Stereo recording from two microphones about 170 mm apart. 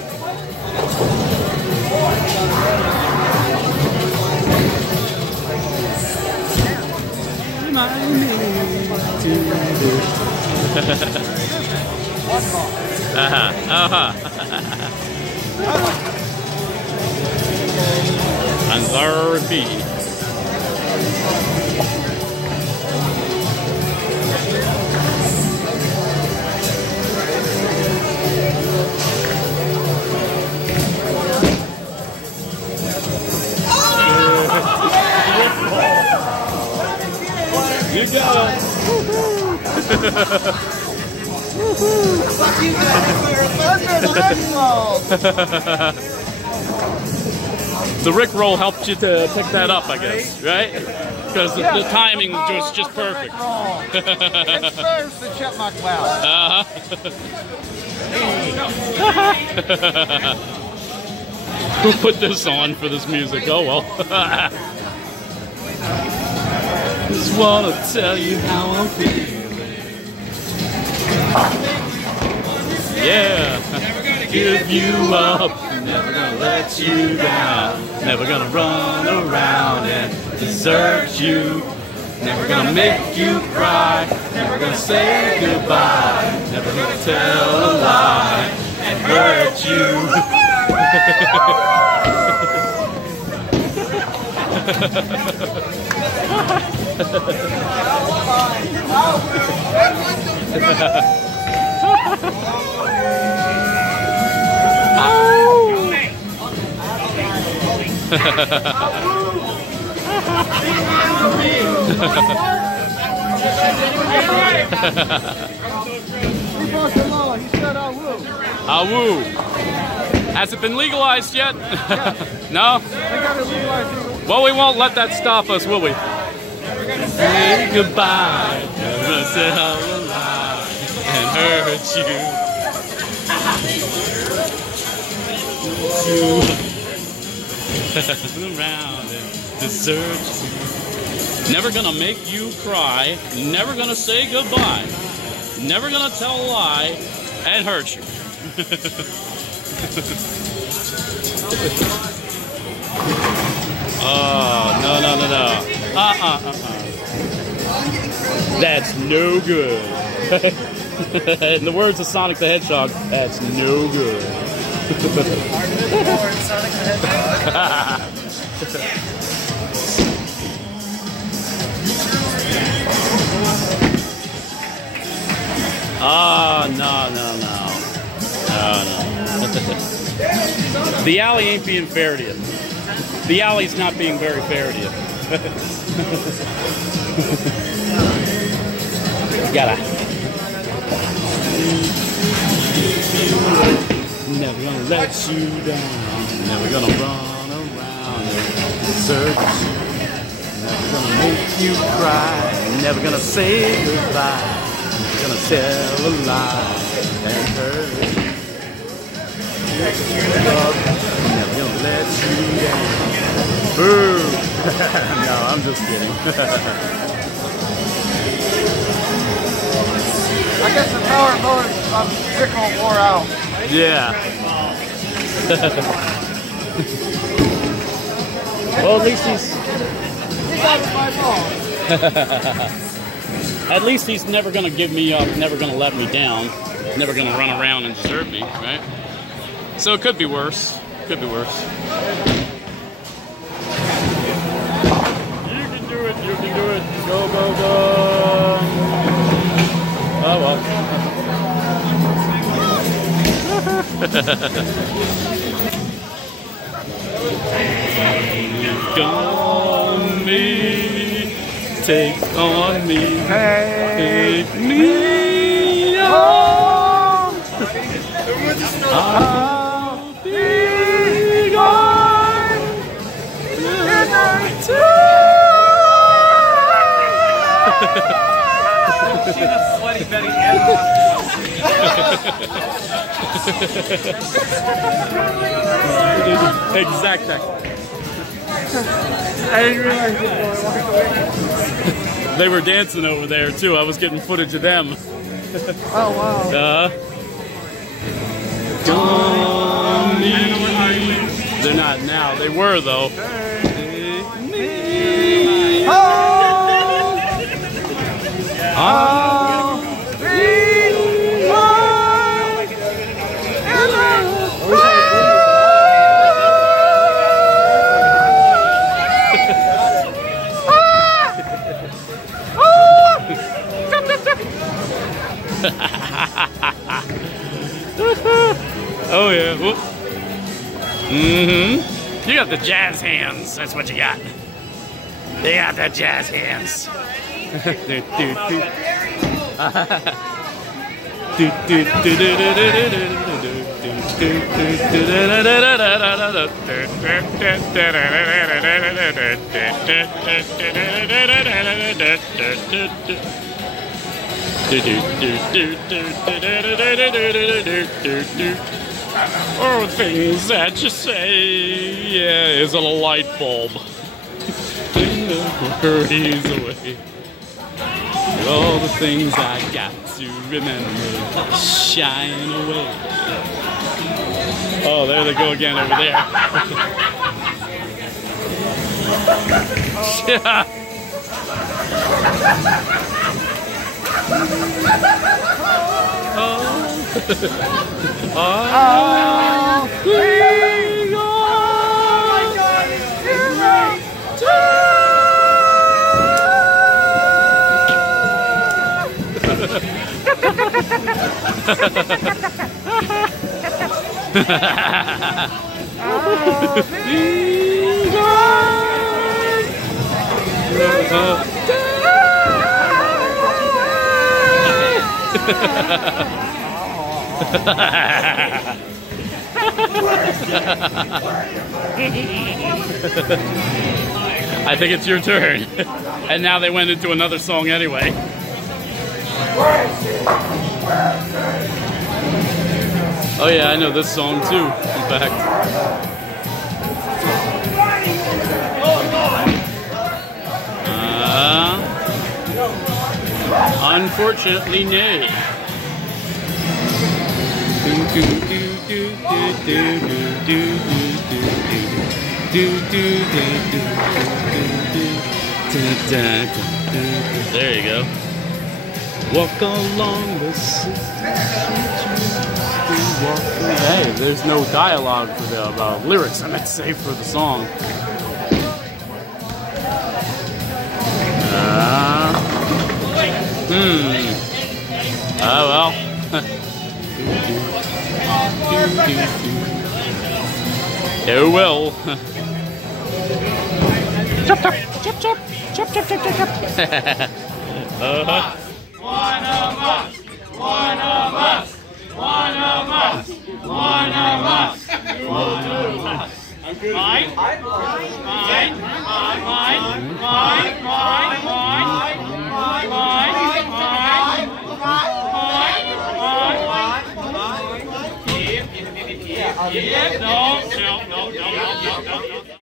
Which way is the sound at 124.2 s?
5° left (ahead or behind).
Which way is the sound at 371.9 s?
5° left (ahead or behind).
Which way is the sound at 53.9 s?
Centre (ahead or behind).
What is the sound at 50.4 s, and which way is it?
Speech, centre (ahead or behind).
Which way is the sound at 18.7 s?
5° right (ahead or behind).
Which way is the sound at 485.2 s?
10° right (ahead or behind).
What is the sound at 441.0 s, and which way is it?
Cattle, 5° right (ahead or behind).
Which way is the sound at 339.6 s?
20° left (ahead or behind).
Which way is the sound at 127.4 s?
Centre (ahead or behind).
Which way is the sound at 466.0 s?
15° right (ahead or behind).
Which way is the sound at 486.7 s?
5° left (ahead or behind).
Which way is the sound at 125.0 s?
10° right (ahead or behind).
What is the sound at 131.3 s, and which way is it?
Speech, 10° right (ahead or behind).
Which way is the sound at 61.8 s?
5° right (ahead or behind).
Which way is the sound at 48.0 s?
Centre (ahead or behind).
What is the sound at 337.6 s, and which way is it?
Speech, 10° left (ahead or behind).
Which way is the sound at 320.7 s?
10° left (ahead or behind).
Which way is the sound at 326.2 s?
5° left (ahead or behind).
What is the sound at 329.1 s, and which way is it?
Speech, 10° left (ahead or behind).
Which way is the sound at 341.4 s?
Centre (ahead or behind).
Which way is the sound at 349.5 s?
Centre (ahead or behind).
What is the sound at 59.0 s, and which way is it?
Speech, 5° right (ahead or behind).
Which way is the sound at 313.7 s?
Centre (ahead or behind).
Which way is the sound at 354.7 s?
5° left (ahead or behind).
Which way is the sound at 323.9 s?
5° left (ahead or behind).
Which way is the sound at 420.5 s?
Centre (ahead or behind).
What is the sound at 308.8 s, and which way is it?
Mantra, centre (ahead or behind).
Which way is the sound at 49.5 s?
10° right (ahead or behind).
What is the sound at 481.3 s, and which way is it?
Speech, centre (ahead or behind).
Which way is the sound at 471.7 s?
10° right (ahead or behind).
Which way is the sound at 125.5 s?
10° left (ahead or behind).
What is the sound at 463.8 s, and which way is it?
Speech, 15° right (ahead or behind).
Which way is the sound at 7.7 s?
20° right (ahead or behind).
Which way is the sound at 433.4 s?
5° right (ahead or behind).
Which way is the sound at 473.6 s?
10° right (ahead or behind).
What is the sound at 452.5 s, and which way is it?
Speech, 15° right (ahead or behind).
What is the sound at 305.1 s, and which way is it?
Music, 5° left (ahead or behind).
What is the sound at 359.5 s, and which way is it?
Speech, 10° left (ahead or behind).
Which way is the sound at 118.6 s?
Centre (ahead or behind).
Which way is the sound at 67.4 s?
10° right (ahead or behind).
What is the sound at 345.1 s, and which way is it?
Speech, 5° left (ahead or behind).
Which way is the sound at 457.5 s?
10° right (ahead or behind).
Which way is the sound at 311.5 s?
5° left (ahead or behind).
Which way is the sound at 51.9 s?
5° right (ahead or behind).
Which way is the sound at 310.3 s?
10° left (ahead or behind).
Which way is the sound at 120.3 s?
5° left (ahead or behind).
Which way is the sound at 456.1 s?
15° right (ahead or behind).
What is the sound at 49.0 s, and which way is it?
Speech, 30° right (ahead or behind).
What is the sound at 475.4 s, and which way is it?
Music, 10° right (ahead or behind).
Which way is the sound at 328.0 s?
20° left (ahead or behind).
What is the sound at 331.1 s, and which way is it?
Speech, centre (ahead or behind).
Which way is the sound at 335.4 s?
10° left (ahead or behind).